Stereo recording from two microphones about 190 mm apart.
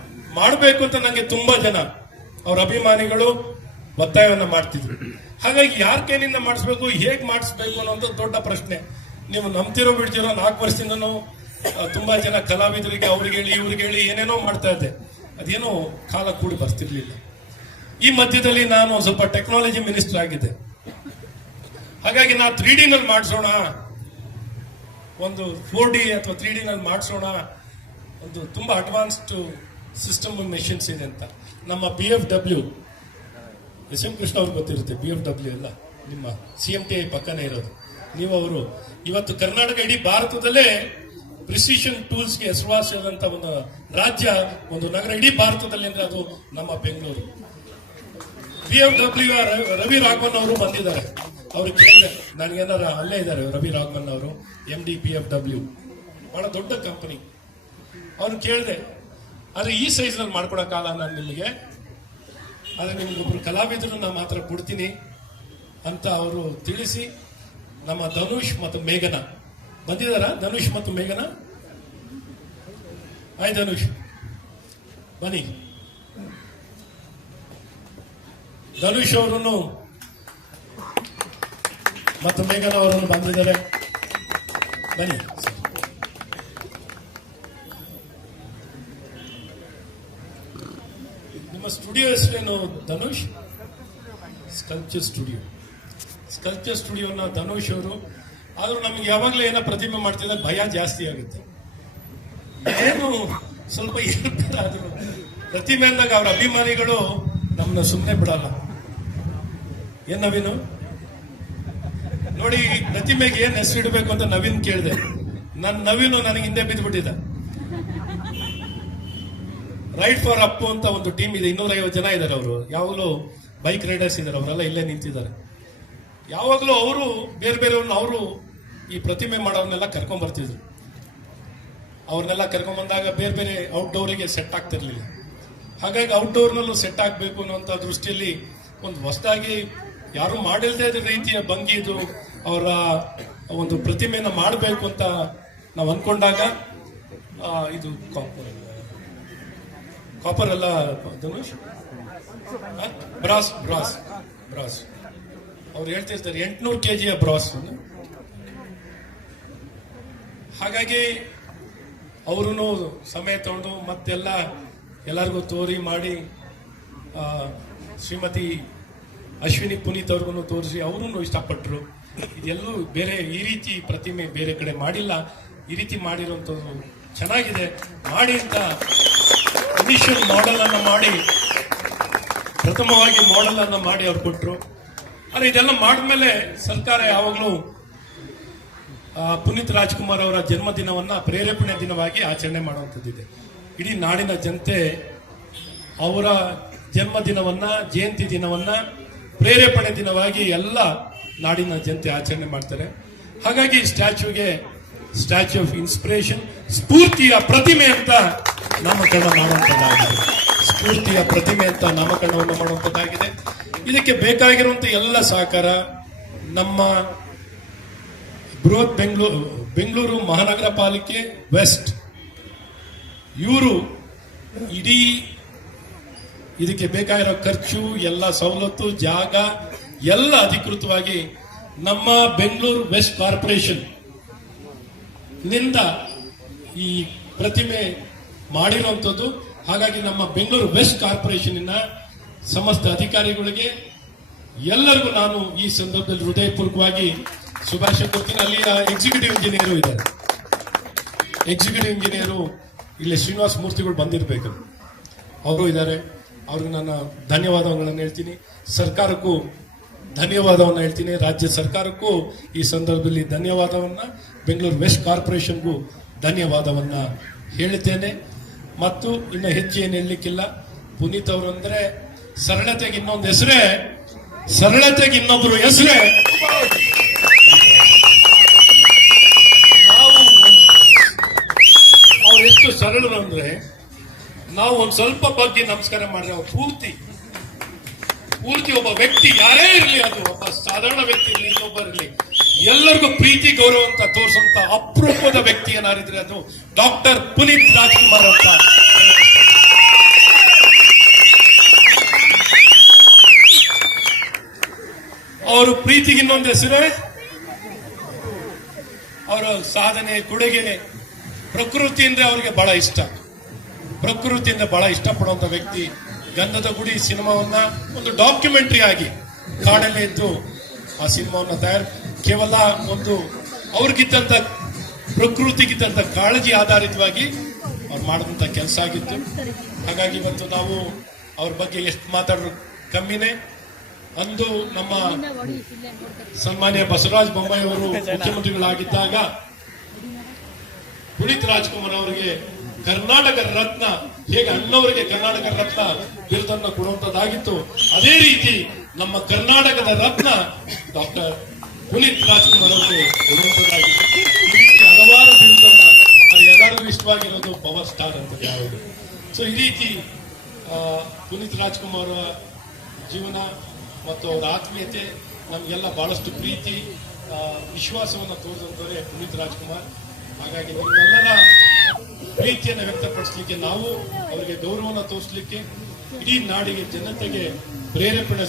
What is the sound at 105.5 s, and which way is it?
A man's voice, 75° left (ahead or behind).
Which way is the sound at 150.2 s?
70° left (ahead or behind).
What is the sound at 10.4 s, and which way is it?
A man's voice, 40° left (ahead or behind).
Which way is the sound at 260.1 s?
90° left.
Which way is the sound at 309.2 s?
70° left (ahead or behind).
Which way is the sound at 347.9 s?
40° left (ahead or behind).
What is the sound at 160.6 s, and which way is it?
A man's voice, 70° left (ahead or behind).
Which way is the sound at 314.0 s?
75° left (ahead or behind).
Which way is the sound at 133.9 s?
75° left (ahead or behind).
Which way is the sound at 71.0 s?
50° left (ahead or behind).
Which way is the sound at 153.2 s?
70° left (ahead or behind).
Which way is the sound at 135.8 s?
75° left (ahead or behind).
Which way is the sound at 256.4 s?
40° left (ahead or behind).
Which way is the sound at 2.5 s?
75° left (ahead or behind).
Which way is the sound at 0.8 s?
80° left.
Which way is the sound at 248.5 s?
90° left.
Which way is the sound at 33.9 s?
50° left (ahead or behind).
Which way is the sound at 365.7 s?
40° left (ahead or behind).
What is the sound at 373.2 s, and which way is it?
Speech, 40° left (ahead or behind).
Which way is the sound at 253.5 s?
90° left.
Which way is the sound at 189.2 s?
60° left (ahead or behind).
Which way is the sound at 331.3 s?
80° left.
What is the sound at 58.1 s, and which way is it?
A man's voice, 15° left (ahead or behind).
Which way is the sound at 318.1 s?
80° left.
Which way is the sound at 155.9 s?
75° left (ahead or behind).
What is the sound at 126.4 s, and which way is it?
A man's voice, 70° left (ahead or behind).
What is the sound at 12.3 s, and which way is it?
Speech, 75° left (ahead or behind).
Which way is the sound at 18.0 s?
75° left (ahead or behind).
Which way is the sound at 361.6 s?
40° left (ahead or behind).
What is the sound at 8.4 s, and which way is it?
Speech, 80° left.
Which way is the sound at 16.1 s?
75° left (ahead or behind).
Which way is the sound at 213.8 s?
90° left.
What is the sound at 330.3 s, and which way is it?
A man's voice, 75° left (ahead or behind).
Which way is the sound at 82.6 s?
50° left (ahead or behind).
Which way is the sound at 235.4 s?
40° left (ahead or behind).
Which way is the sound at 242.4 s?
45° left (ahead or behind).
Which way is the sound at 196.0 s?
60° left (ahead or behind).